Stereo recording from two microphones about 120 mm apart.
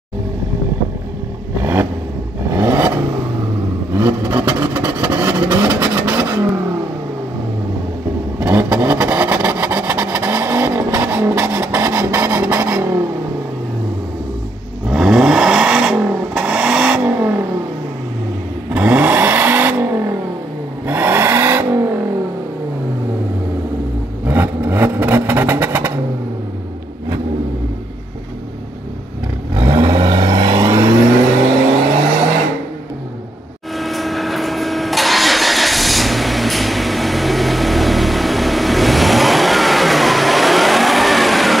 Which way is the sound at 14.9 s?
5° right (ahead or behind).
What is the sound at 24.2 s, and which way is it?
Vehicle, 15° right (ahead or behind).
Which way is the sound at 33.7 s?
Centre (ahead or behind).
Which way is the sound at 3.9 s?
20° right (ahead or behind).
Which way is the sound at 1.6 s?
20° right (ahead or behind).